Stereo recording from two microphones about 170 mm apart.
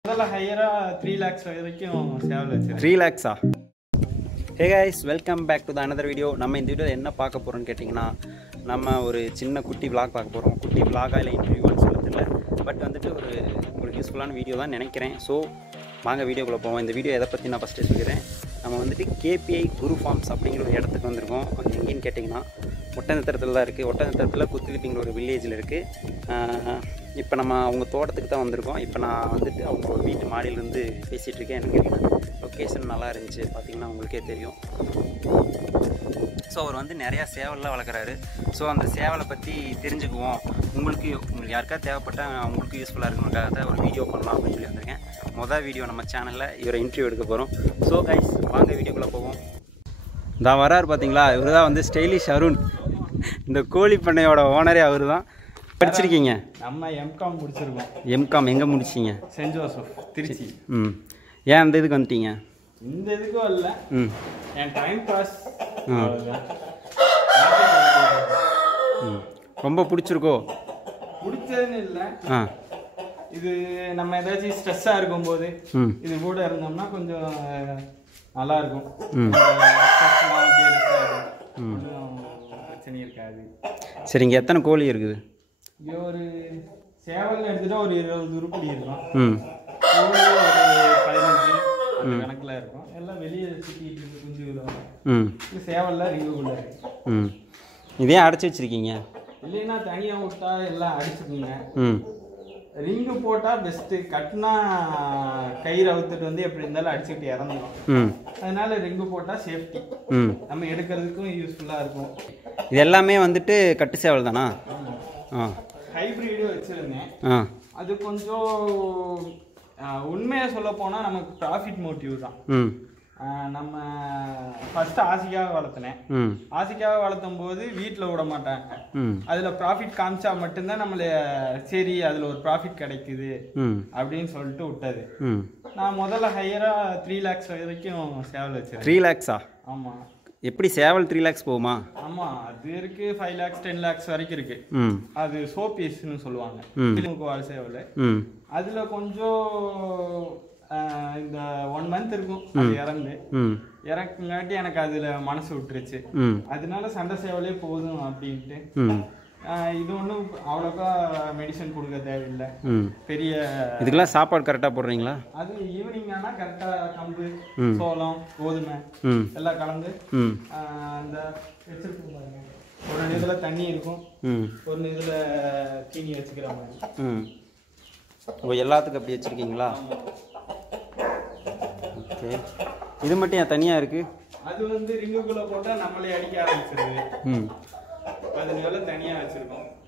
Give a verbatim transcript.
அதெல்லாம் ஹையரா three lakhs வரைக்கும் சேவல் வச்சிருக்கேன். three lakhs ah? Hey guys, welcome back to the another video. நம்ம இந்த வீடியோல என்ன பார்க்க போறோம்னு கேட்டிங்கனா நம்ம ஒரு சின்ன குட்டி vlog பார்க்க போறோம். குட்டி vlog இல்ல இன்டர்வியூன்னு சொல்றதில்ல. பட் வந்துட்டு ஒரு ஒரு யூஸ்ஃபுல்லான வீடியோ தான் நினைக்கிறேன். சோ வாங்க வீடியோக்குள்ள போவோம். இந்த வீடியோ எதை பத்தி நான் ஃபர்ஸ்ட் சொல்லிறேன். நம்ம வந்துட்டு K P I Guru forms அப்படிங்கிற ஒரு இடத்துக்கு வந்திருக்கோம். அது எங்கன்னு கேட்டிங்கனா ஒட்டஞ்சத்திரத்தில் தான் இருக்குது. ஒட்டஞ்சத்திரத்தில் குத்துலிப்பிங்கிற ஒரு வில்லேஜில் இருக்குது. இப்போ நம்ம அவங்க தோட்டத்துக்கு தான் வந்திருக்கோம். இப்போ நான் வந்துட்டு அவங்க ஒரு வீட்டு மாடியிலேருந்து பேசிகிட்டு இருக்கேன். எனக்கு லொக்கேஷன் நல்லா இருந்துச்சு, பார்த்திங்கன்னா உங்களுக்கே தெரியும். ஸோ அவர் வந்து நிறையா சேவல்லாம் வளர்க்குறாரு. ஸோ அந்த சேவலை பற்றி தெரிஞ்சுக்குவோம். உங்களுக்கு உங்களுக்கு யாருக்காவது தேவைப்பட்டால் அவங்களுக்கு யூஸ்ஃபுல்லாக இருக்கணுக்காக தான் ஒரு வீடியோ பண்ணலாம் அப்படின்னு சொல்லி வந்திருக்கேன். மொதல் வீடியோ நம்ம சேனலில் இவரை இன்டர்வியூ எடுக்க போகிறோம். ஸோ கைஸ் வாங்க வீடியோக்குள்ளே போவோம். தான் வராரு பார்த்தீங்களா, இவர் தான் வந்து ஸ்டைலிஷ் அருண். இந்த கோழி பண்ணையோட ஓனரே அவர் தான். படிச்சிருக்கீங்க? நம்ம எம்காம் முடிச்சிருக்கோம். எம்காம் எங்கே முடிச்சிங்க? Send Joseph Trichy. ம் ஏன் அந்த இதுக்கு வந்துட்டீங்க? இந்த இதுக்கும் இல்லை, ம் என் டைம் பாஸ். ம் ரொம்ப பிடிச்சிருக்கோ? பிடிச்சதுன்னு இல்லை, ஆ இது நம்ம ஏதாச்சும் ஸ்ட்ரெஸ்ஸாக இருக்கும்போது இது கூட இருந்தோம்னா கொஞ்சம் நல்லா இருக்கும். பிரச்சனை இருக்காது. சரிங்க, எத்தனை கோழி இருக்குது? இங்கே ஒரு சேவல் எடுத்துட்டா ஒரு இருபது உருப்படி இருக்கும். ம் ஒரு பதினஞ்சு அந்த கணக்கில் இருக்கும். எல்லாம் வெளியே சுற்றிட்டு இருக்கு குஞ்சு. ம் சேவல்லாம் ரிங்குக்குள்ளே இருக்கு. ம் இதே அடைச்சி வச்சிருக்கீங்க? இல்லைன்னா தனியாக விட்டா எல்லாம் அடிச்சுக்குங்க. ம் ரிங்கு போட்டால் பெஸ்ட்டு. கட்டினா கயிறு அவுத்துட்டு வந்து எப்படி இருந்தாலும் அடிச்சுக்கிட்டு இறந்துடும். அதனால ரிங்கு போட்டால் சேஃப்டி, நம்ம எடுக்கிறதுக்கும் யூஸ்ஃபுல்லாக இருக்கும். இது எல்லாமே வந்துட்டு கட்டு சேவல் தானா? ஆ ஹைப்ரிடு வச்சுருந்தேன். ஆ அது கொஞ்சம் உண்மையாக சொல்ல போனால் நமக்கு ப்ராஃபிட் மோட்டிவ் தான். ம் நம்ம ஃபஸ்ட்டு ஆசைக்காக வளர்த்தினேன். ஆசைக்காக வளர்த்தும் போது வீட்டில் விட மாட்டாங்க. அதில் ப்ராஃபிட் காமிச்சா மட்டும்தான் நம்மள சரி அதில் ஒரு ப்ராஃபிட் கிடைக்குது அப்படின்னு சொல்லிட்டு விட்டது. நான் முதல்ல ஹையராக த்ரீ லேக்ஸ் வரைக்கும் சேவல் வச்சேன். த்ரீ லேக்ஸா? ஆமாம். எப்படி சேவல் த்ரீ லேக்ஸ் போகுமா? ஆமாம், அது இருக்கு. ஃபைவ் லேக்ஸ் டென் லேக்ஸ் வரைக்கும் இருக்கு. அது சோ பீஸ்ன்னு சொல்லுவாங்க, வாழ் சேவல். அதில் கொஞ்சம் இந்த ஒன் மந்த் இருக்கும் அது இறந்து. இறக்குங்காட்டி எனக்கு அதுல மனசு விட்டுருச்சு. அதனால சண்டை சேவலே போதும் அப்படின்ட்டு. இது ஒன்றும் அவ்வளோக்கா மெடிசன் கொடுக்க தேவையில்லை. பெரிய இதுக்கெல்லாம் சாப்பாடு கரெக்டாக போடுறீங்களா? அது ஈவினிங் ஆனால் கரெக்டாக கம்பு, சோளம், கோதுமை எல்லாம் கலந்து அந்த வச்சிருக்கோம் பாருங்க. ஒரு இதுல தண்ணி இருக்கும், ஒரு இதுல தீனி வச்சுக்கிற மாதிரி. ஓ எல்லாத்துக்கும் அப்படி வச்சிருக்கீங்களா? ஓகே. இது மட்டும் ஏன் தனியாக இருக்குது? அது வந்து ரிங்குக்குள்ளே போட்டால் நம்மளே அடிக்க ஆரம்பிச்சிருது. ம் அது வேலை தனியாக வச்சுருக்கோம்.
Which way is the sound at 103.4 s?
20° right (ahead or behind).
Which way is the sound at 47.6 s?
5° left (ahead or behind).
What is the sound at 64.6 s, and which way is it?
Speech, 45° right (ahead or behind).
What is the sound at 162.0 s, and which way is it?
Speech, centre (ahead or behind).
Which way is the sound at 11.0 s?
Centre (ahead or behind).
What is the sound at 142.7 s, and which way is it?
Speech, centre (ahead or behind).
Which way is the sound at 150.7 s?
Centre (ahead or behind).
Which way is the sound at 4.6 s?
Centre (ahead or behind).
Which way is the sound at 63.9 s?
5° right (ahead or behind).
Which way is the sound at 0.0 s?
Centre (ahead or behind).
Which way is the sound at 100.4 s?
35° right (ahead or behind).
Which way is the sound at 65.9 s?
5° right (ahead or behind).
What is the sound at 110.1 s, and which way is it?
Speech, centre (ahead or behind).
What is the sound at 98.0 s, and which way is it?
Speech, centre (ahead or behind).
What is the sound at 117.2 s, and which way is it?
Speech, centre (ahead or behind).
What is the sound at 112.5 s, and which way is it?
Speech, 5° left (ahead or behind).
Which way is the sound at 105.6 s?
20° right (ahead or behind).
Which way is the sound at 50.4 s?
Centre (ahead or behind).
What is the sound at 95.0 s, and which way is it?
Speech, 5° left (ahead or behind).